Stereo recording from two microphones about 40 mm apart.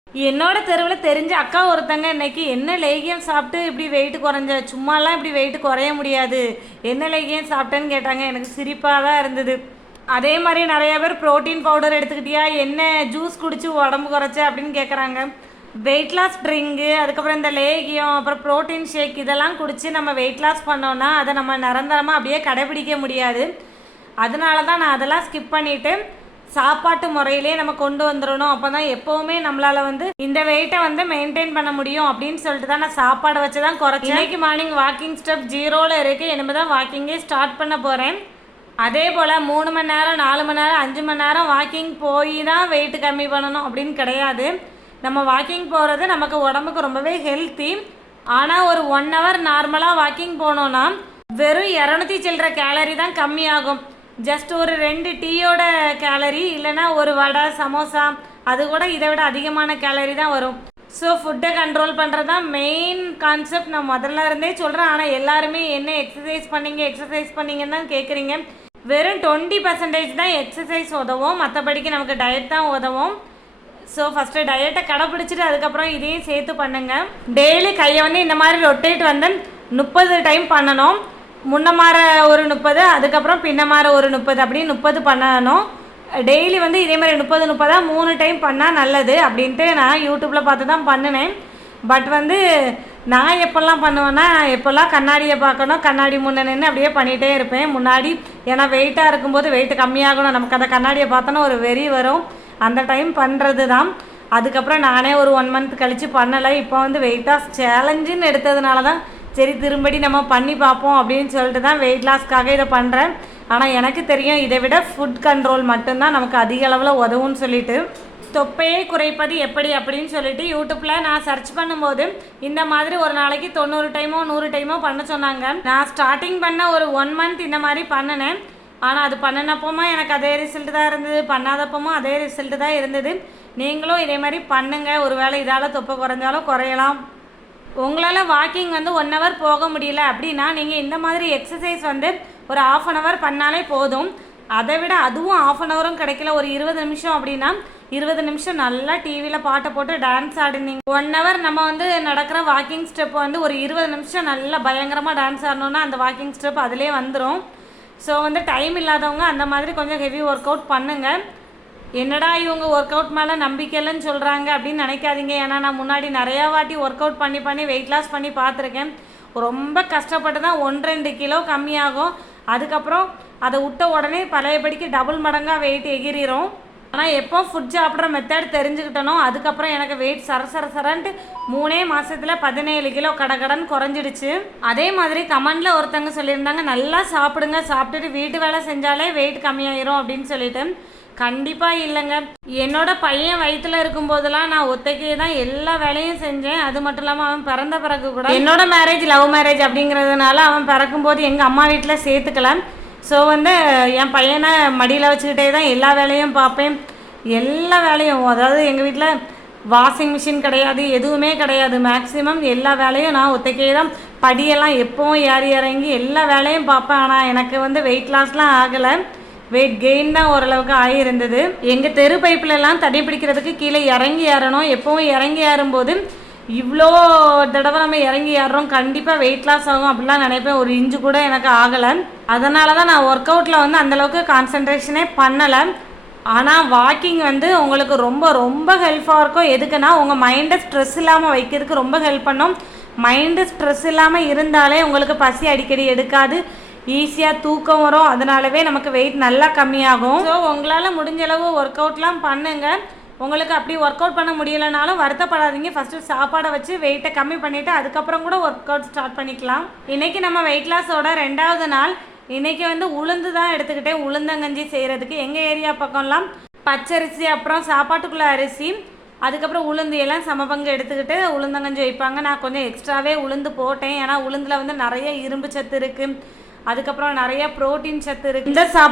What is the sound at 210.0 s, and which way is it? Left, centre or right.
A woman's voice, right.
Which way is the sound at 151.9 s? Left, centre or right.
Right.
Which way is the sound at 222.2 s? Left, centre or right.
Right.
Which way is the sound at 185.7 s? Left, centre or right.
Centre.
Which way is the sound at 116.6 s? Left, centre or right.
Right.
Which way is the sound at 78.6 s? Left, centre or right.
Right.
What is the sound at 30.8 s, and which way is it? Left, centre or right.
A woman's voice, right.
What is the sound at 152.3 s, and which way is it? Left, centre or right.
A woman's voice, right.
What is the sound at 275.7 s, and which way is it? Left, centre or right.
A woman's voice, right.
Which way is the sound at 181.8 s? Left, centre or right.
Right.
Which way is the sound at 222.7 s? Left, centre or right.
Right.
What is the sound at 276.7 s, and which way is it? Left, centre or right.
A woman's voice, right.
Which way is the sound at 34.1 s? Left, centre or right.
Right.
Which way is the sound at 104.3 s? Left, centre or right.
Right.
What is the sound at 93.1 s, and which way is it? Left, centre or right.
A woman's voice, right.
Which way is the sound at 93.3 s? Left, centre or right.
Right.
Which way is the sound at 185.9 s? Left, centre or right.
Right.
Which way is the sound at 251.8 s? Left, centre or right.
Right.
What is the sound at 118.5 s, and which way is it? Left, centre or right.
A woman's voice, right.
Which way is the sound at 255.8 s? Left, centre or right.
Right.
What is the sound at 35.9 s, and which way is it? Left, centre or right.
A woman's voice, centre.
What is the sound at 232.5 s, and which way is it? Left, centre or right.
A woman's voice, right.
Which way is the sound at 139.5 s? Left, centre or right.
Right.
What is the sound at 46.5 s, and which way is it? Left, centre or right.
A woman's voice, right.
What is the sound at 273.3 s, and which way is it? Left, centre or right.
Speech, centre.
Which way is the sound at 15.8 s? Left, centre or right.
Right.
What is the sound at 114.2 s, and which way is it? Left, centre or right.
A woman's voice, right.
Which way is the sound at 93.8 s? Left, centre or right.
Right.